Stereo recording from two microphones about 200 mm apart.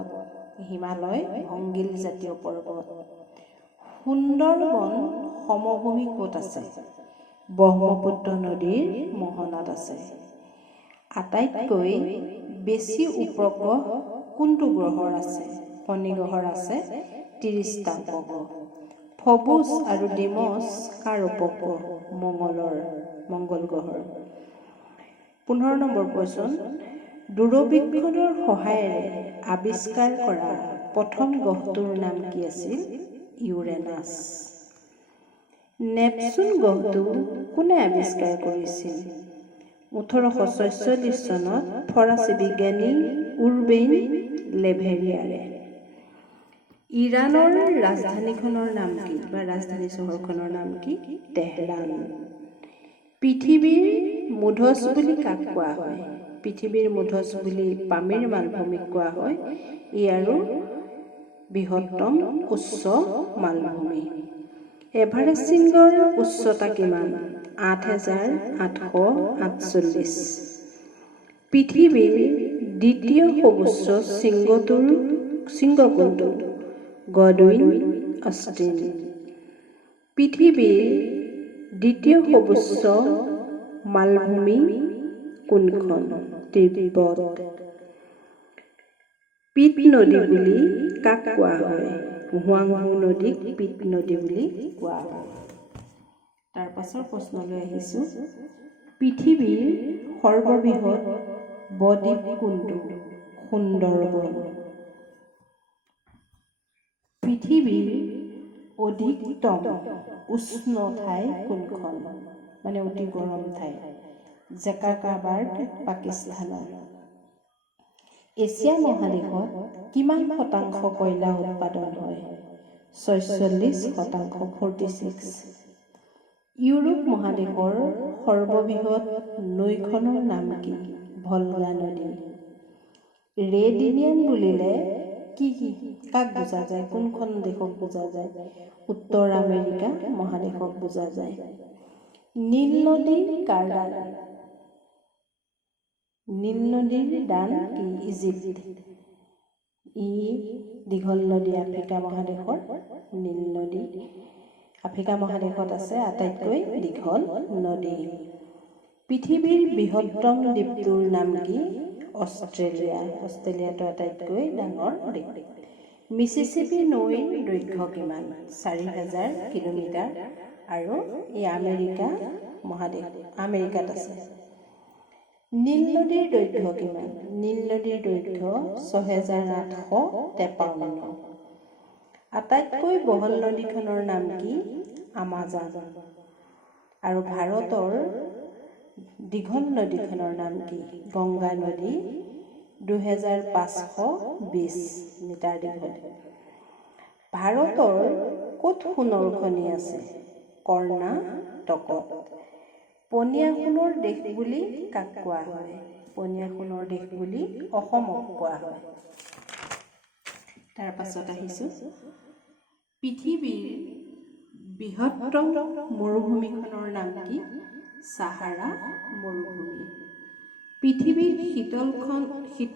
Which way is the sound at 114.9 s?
35° right (ahead or behind).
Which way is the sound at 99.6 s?
50° right (ahead or behind).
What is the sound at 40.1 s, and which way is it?
A woman's voice, 50° right (ahead or behind).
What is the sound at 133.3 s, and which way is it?
Speech, 40° right (ahead or behind).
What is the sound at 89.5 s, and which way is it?
A woman's voice, 50° right (ahead or behind).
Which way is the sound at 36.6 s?
45° right (ahead or behind).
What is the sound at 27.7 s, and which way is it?
Speech, 40° right (ahead or behind).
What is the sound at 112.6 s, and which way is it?
A woman's voice, 35° right (ahead or behind).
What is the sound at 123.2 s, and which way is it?
A woman's voice, 40° right (ahead or behind).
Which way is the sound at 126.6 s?
40° right (ahead or behind).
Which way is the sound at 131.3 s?
40° right (ahead or behind).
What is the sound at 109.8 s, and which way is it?
A woman's voice, 35° right (ahead or behind).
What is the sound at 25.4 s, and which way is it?
Speech, 35° right (ahead or behind).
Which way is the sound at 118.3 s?
35° right (ahead or behind).